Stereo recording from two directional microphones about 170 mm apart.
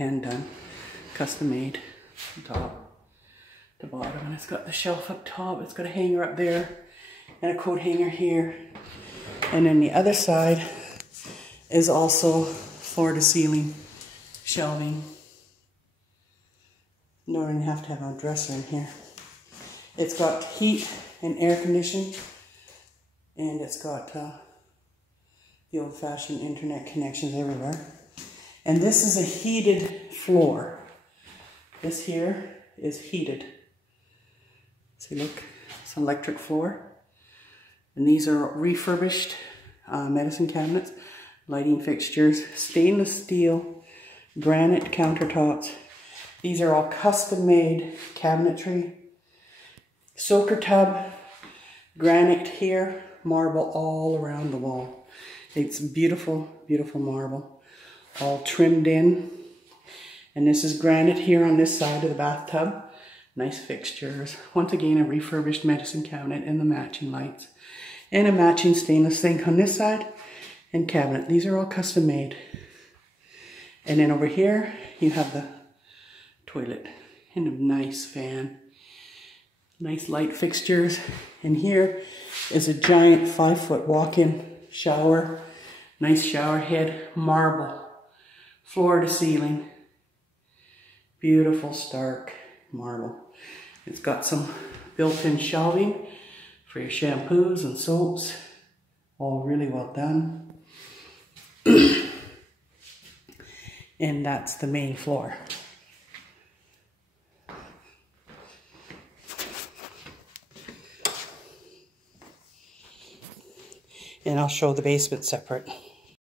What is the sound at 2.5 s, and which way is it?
Speech, 10° right (ahead or behind).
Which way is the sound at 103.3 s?
15° left (ahead or behind).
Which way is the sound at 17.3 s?
30° left (ahead or behind).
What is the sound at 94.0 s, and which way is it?
Speech, 10° left (ahead or behind).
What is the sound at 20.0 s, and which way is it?
Speech, 20° left (ahead or behind).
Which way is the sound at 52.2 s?
5° left (ahead or behind).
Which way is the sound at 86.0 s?
10° left (ahead or behind).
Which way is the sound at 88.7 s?
5° left (ahead or behind).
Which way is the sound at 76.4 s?
5° right (ahead or behind).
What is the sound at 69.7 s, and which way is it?
Speech, 5° left (ahead or behind).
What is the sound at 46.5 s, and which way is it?
Speech, 10° left (ahead or behind).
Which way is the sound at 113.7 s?
Centre (ahead or behind).